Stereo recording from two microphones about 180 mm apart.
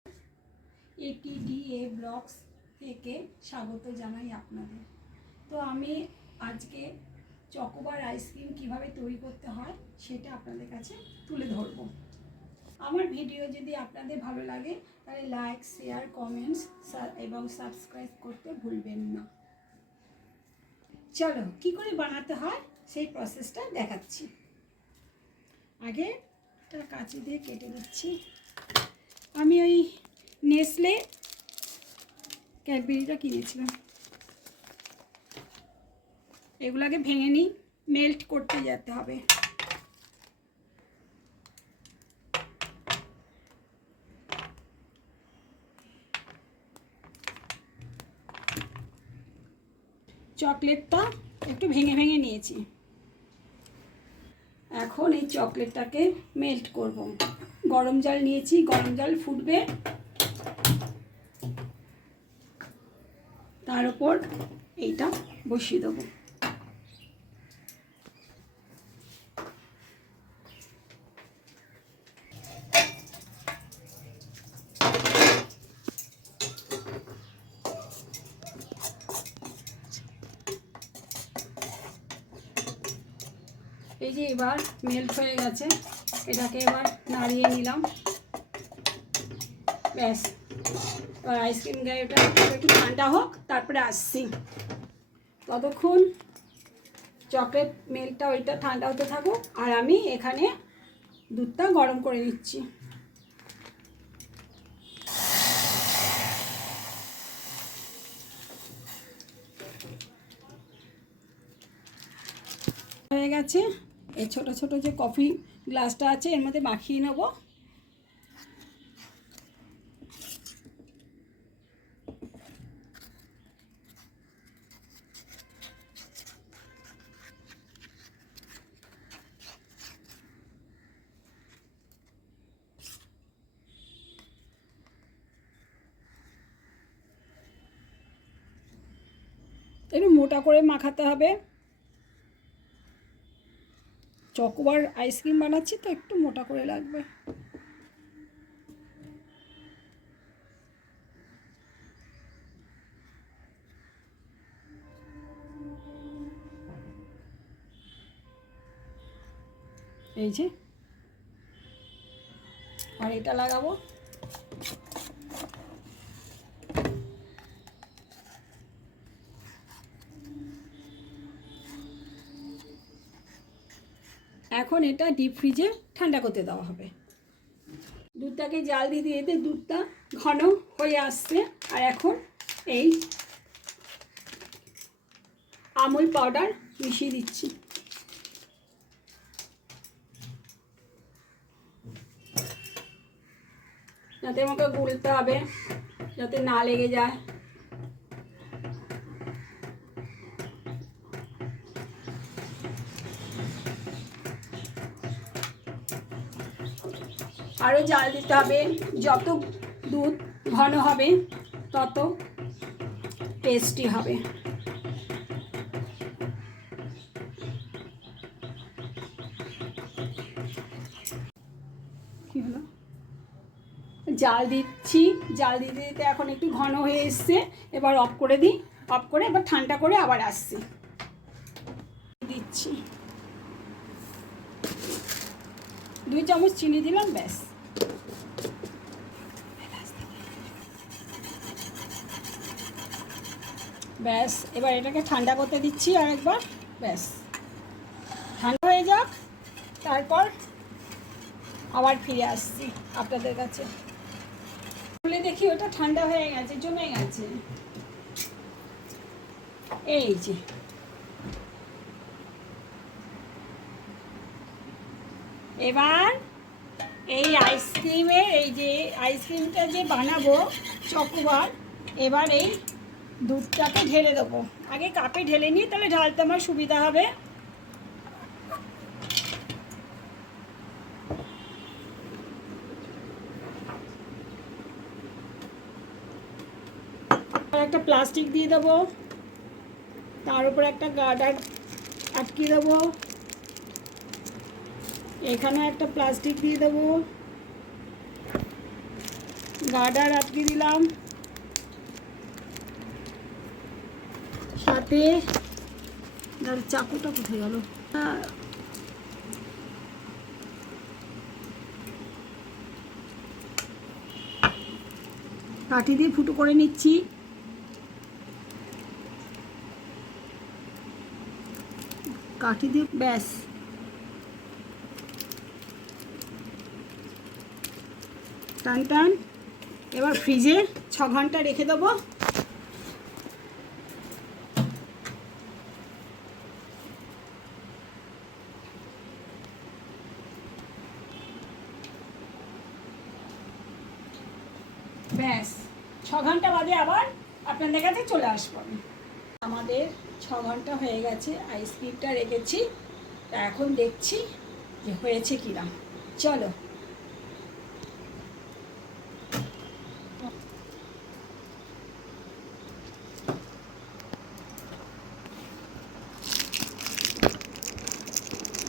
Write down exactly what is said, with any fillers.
এটিডিএ blogs থেকে স্বাগত জানাই আপনাদের। তো আমি আজকে চকোবার আইসক্রিম কিভাবে তৈরি করতে হয় সেটা আপনাদের কাছে তুলে ধরব। আমার ভিডিও যদি আপনাদের ভালো লাগে তাহলে লাইক, শেয়ার, কমেন্টস এবং সাবস্ক্রাইব করতে ভুলবেন না। চলো কি করে বানাতে হয় সেই প্রসেসটা দেখাচ্ছি। আগে একটা কাঁচি দিয়ে কেটে দিচ্ছি। আমি ওই নেসলে ক্যাডবেরিটা কিনেছিলাম, এগুলোকে ভেঙে নিই, মেল্ট করতে যেতে হবে। চকলেটটা একটু ভেঙে ভেঙে নিয়েছি, এখন এই চকলেটটাকে মেল্ট করব। গরম জল নিয়েছি, গরম জল ফুটবে, তার উপর এইটা বসিয়ে দেবো। এই যে এবার মেল্ট হয়ে গেছে, এটাকে এবার নাড়িয়ে নিলাম। ব্যাস, এবার আইসক্রিম গায়ে ওটা একটু ঠান্ডা হোক, তারপরে আসছি। ততক্ষণ চকলেট মেল্টটা ওইটা ঠান্ডা হতে থাকুক, আর আমি এখানে দুধটা গরম করে নিচ্ছি। হয়ে গেছে, এই ছোটো ছোটো যে কফি গ্লাসটা আছে এর মধ্যে মাখিয়ে নেব। একটু মোটা করে মাখাতে হবে, চকোবার আইসক্রিম বানাচ্ছি তো একটু মোটা করে লাগবে। এই যে, আর এটা লাগাবো। এখন এটা ডিপ ফ্রিজে ঠান্ডা করতে দেওয়া হবে। দুধটাকে জাল দিতে দিতে দুধটা ঘন হয়ে আসছে, আর এখন এই আমুল পাউডার মিশিয়ে দিচ্ছি। যাতে আমাকে গুলতে হবে, যাতে না লেগে যায়। আরও জাল দিতে হবে। যত দুধ ঘন হবে তত টেস্টি হবে। কি হলো? জাল দিচ্ছি, জাল দিতে দিতে এখন একটু ঘন হয়ে এসছে। এবার অফ করে দিই। অফ করে এবার ঠান্ডা করে আবার আসছি। দিচ্ছি দুই চামচ চিনি দিলাম, ব্যাস। ব্যাস এবার এটাকে ঠান্ডা করতে দিচ্ছি আরেকবার। ব্যাস ঠান্ডা হয়ে যাক, তারপর আবার ফিরে আসছি আপনাদের কাছে। খুলে দেখি ওটা ঠান্ডা হয়ে গেছে, জমে গেছে। এই যে এবার এই আইসক্রিমের এই যে আইসক্রিমটা যে বানাবো চকোবার, এবার এই দুধটাকে ঢেলে দেবো। আগে কাপে ঢেলে নিই, তাহলে ঢালতে আমার সুবিধা হবে। একটা প্লাস্টিক দিয়ে দেবো, তার উপর একটা গার্ডার আটকে দেবো। এখানে একটা প্লাস্টিক দিয়ে দেবো, গার্ডার আটকে দিলাম। সাথে চাকুটা কোথায় গেল? কাঠি দিয়ে ফুটো করে নিচ্ছি। কাঠি দিয়ে ব্যাস টান টান। এবার ফ্রিজে ছ ঘন্টা রেখে দেবো। ব্যাস ছ ঘন্টা বাদে আবার আপনাদের কাছে চলে আসবো। আমাদের ছ ঘন্টা হয়ে গেছে, আইসক্রিমটা রেখেছি। তা এখন দেখছি যে হয়েছে কিনা। চলো।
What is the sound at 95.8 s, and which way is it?
A woman's voice, 10° left (ahead or behind).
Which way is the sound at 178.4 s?
5° left (ahead or behind).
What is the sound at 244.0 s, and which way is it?
A woman's voice, 20° left (ahead or behind).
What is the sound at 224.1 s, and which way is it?
A woman's voice, 10° left (ahead or behind).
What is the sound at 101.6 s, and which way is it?
Speech, 20° left (ahead or behind).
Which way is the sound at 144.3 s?
45° left (ahead or behind).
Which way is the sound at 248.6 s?
15° left (ahead or behind).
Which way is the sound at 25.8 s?
20° left (ahead or behind).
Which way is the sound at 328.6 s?
15° right (ahead or behind).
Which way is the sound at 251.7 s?
20° left (ahead or behind).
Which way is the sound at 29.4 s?
60° left (ahead or behind).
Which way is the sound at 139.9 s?
30° left (ahead or behind).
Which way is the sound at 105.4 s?
15° left (ahead or behind).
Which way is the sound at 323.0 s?
20° right (ahead or behind).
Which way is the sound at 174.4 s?
50° left (ahead or behind).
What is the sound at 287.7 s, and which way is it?
A woman's voice, 90° left.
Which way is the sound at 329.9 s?
5° right (ahead or behind).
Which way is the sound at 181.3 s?
15° left (ahead or behind).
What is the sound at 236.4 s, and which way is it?
A woman's voice, 35° left (ahead or behind).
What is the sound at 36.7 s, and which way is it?
Speech, 70° left (ahead or behind).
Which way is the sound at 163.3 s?
50° left (ahead or behind).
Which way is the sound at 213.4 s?
10° left (ahead or behind).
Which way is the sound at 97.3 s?
10° left (ahead or behind).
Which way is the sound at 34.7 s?
10° left (ahead or behind).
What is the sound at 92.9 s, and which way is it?
Speech, 5° right (ahead or behind).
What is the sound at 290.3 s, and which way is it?
A woman's voice, 90° left.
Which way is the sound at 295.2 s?
90° left.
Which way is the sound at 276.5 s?
40° left (ahead or behind).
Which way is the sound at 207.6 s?
5° left (ahead or behind).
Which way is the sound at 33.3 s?
10° left (ahead or behind).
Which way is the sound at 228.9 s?
15° left (ahead or behind).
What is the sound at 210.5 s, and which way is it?
A woman's voice, 15° left (ahead or behind).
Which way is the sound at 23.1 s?
15° left (ahead or behind).